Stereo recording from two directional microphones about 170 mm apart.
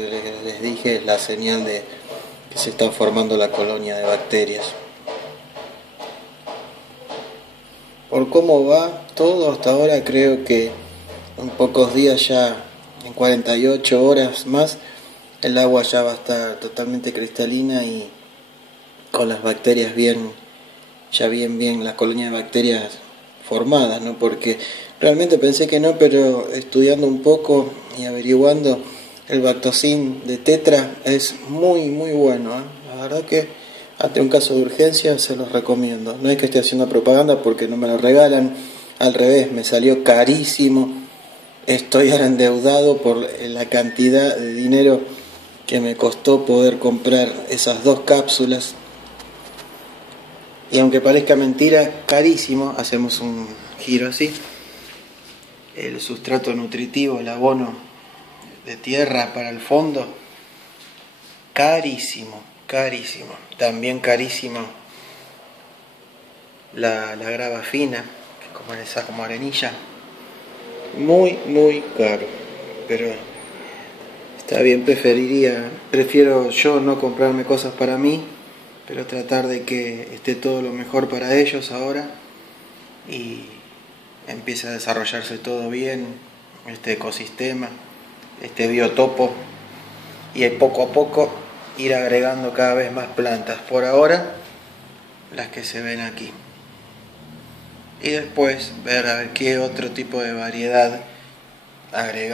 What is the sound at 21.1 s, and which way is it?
A man's voice, 25° right (ahead or behind).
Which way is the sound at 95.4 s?
Centre (ahead or behind).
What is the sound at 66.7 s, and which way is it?
A man's voice, 5° left (ahead or behind).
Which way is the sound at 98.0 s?
Centre (ahead or behind).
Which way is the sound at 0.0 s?
25° right (ahead or behind).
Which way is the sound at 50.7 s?
25° right (ahead or behind).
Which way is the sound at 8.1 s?
20° right (ahead or behind).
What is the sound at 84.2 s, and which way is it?
Speech, centre (ahead or behind).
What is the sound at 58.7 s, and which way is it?
Speech, centre (ahead or behind).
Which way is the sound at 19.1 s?
20° right (ahead or behind).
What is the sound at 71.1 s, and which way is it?
A man's voice, 5° left (ahead or behind).